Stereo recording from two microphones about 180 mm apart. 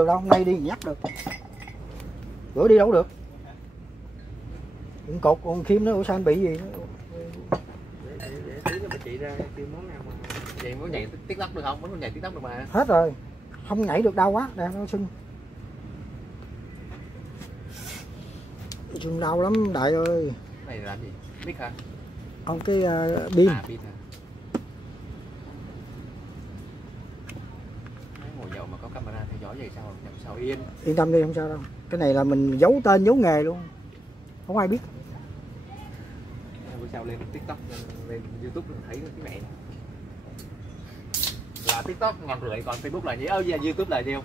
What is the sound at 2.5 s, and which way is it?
Speech, 5° left (ahead or behind).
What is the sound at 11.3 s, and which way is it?
Speech, centre (ahead or behind).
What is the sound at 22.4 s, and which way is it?
Speech, 25° left (ahead or behind).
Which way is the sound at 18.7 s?
25° left (ahead or behind).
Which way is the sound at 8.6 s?
10° right (ahead or behind).